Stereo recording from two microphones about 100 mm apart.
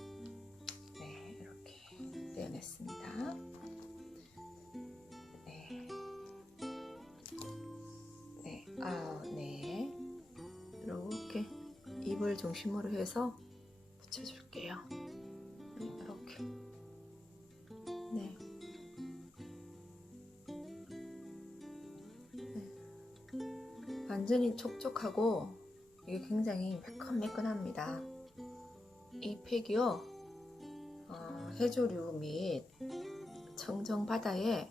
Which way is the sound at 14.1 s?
Centre (ahead or behind).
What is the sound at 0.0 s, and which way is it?
Music, centre (ahead or behind).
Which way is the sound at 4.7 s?
Centre (ahead or behind).